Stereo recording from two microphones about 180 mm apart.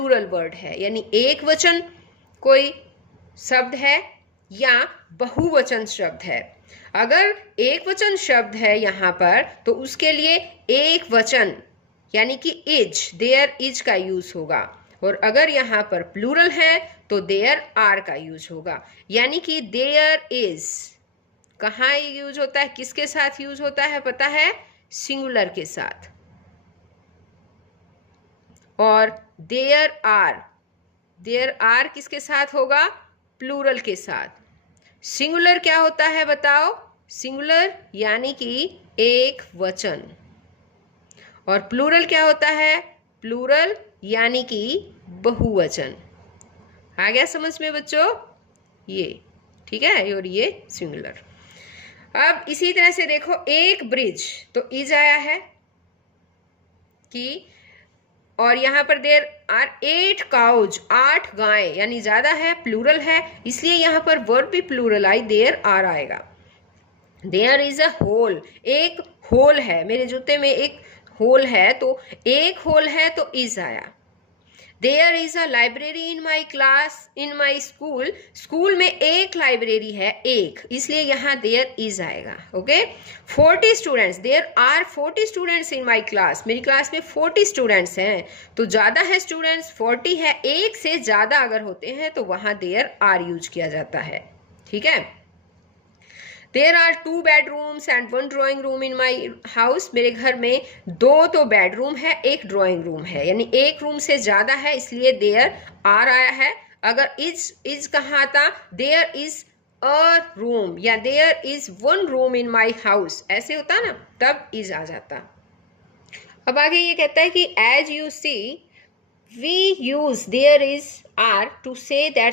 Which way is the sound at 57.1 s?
60° left (ahead or behind).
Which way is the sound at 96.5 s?
65° left (ahead or behind).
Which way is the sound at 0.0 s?
55° left (ahead or behind).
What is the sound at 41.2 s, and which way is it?
A woman's voice, 60° left (ahead or behind).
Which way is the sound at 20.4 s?
60° left (ahead or behind).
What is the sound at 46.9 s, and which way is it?
A woman's voice, 60° left (ahead or behind).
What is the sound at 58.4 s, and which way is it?
A woman's voice, 65° left (ahead or behind).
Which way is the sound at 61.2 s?
65° left (ahead or behind).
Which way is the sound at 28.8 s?
60° left (ahead or behind).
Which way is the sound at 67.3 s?
65° left (ahead or behind).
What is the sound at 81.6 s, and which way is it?
A woman's voice, 60° left (ahead or behind).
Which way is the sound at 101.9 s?
65° left (ahead or behind).